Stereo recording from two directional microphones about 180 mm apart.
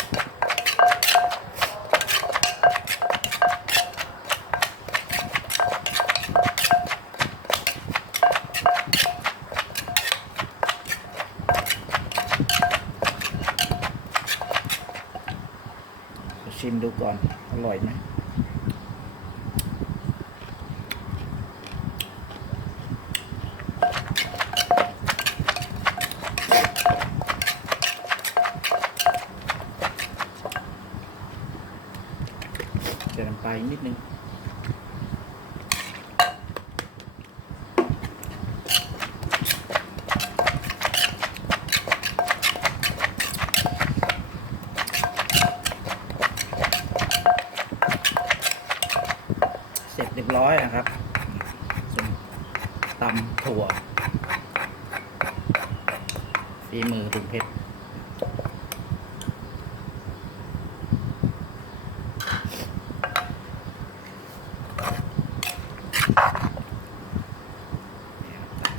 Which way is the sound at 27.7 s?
5° right (ahead or behind).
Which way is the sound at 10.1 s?
Centre (ahead or behind).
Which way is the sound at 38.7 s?
5° right (ahead or behind).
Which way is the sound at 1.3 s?
Centre (ahead or behind).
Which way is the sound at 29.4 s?
5° right (ahead or behind).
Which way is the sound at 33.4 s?
50° right (ahead or behind).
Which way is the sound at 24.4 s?
5° right (ahead or behind).